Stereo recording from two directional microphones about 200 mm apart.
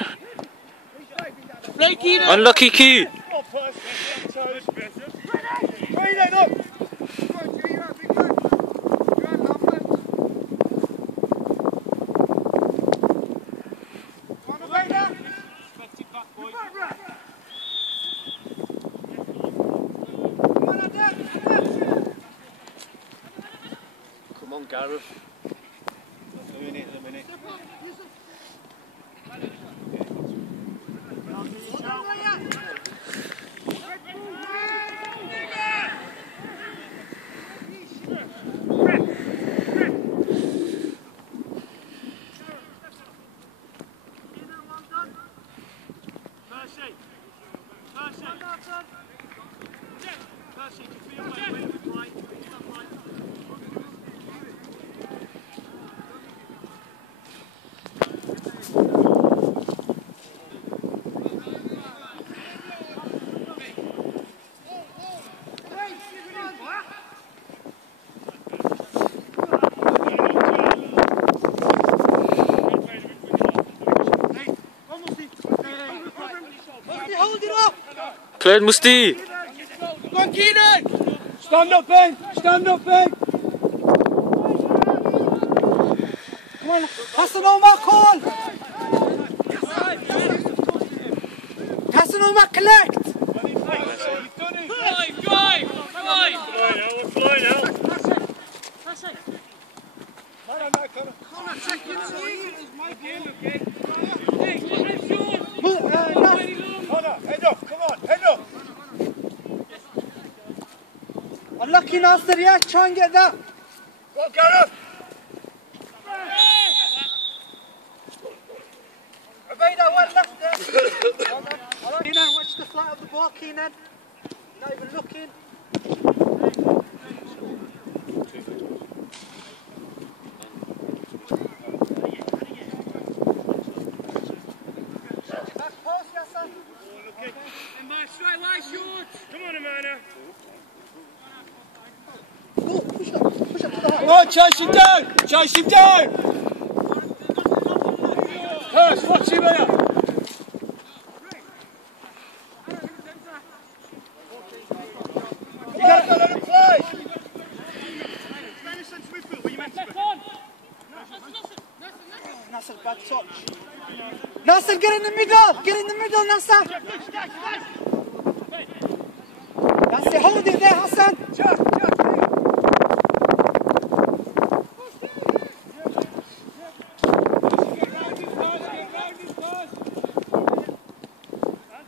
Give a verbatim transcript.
Unlucky Q. Come on, Gareth. Doing it in a minute. Cleared Musti. Go on, Keenan. Stand up, Ben. Stand up, Ben. Come on. Casanova, call. Casanova, collect. Drive, drive, drive. We're flying now. Pass it. Pass it. No, no, no, Connor. Connor, check it. It's my ball. Hey, what's yours? Connor, head up. Come on, head up. Unlucky Nasser, yeah, try and get that. Go on, Gareth. Aveda, well left there. Keenan, watch the flight of the ball, Keenan. Not even looking. Back post, Yasser. Emma, straight line, shoot. Come on, Amanda. Oh, push up, push up to the heart. Come on, chase him down, chase him down. Hurst, watch him here. You got to let him play. Nasser, bad touch. Nasser, get in the middle, get in the middle, Nasser. That's it, hold it there, Hassan.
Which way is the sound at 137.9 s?
40° right (ahead or behind).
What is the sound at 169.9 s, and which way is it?
A man's voice, 40° left (ahead or behind).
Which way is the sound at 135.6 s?
45° left (ahead or behind).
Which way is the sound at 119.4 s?
50° left (ahead or behind).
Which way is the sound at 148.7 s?
50° right (ahead or behind).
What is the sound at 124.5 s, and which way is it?
Speech, 45° left (ahead or behind).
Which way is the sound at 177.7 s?
35° right (ahead or behind).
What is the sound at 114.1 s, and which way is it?
Speech, 50° right (ahead or behind).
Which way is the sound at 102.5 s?
40° right (ahead or behind).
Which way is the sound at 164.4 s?
40° left (ahead or behind).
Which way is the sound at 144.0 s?
25° right (ahead or behind).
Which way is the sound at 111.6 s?
50° left (ahead or behind).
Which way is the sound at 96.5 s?
45° right (ahead or behind).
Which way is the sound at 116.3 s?
25° right (ahead or behind).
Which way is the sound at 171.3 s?
45° right (ahead or behind).